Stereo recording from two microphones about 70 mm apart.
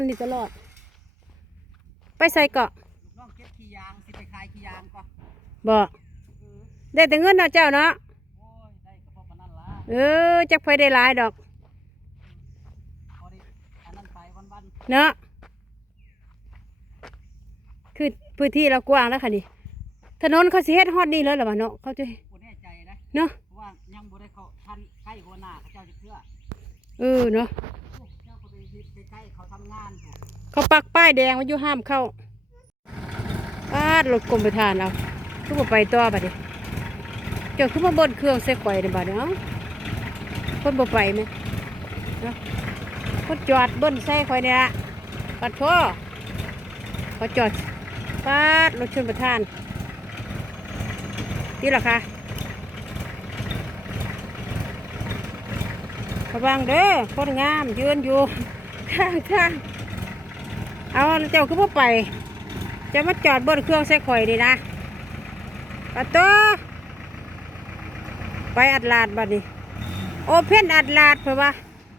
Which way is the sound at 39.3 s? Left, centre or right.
Centre.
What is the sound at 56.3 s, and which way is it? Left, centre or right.
Speech, right.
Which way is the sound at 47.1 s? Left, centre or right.
Right.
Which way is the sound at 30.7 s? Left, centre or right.
Right.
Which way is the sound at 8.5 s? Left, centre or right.
Right.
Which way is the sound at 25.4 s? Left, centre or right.
Centre.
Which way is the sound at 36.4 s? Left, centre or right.
Centre.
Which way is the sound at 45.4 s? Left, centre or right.
Centre.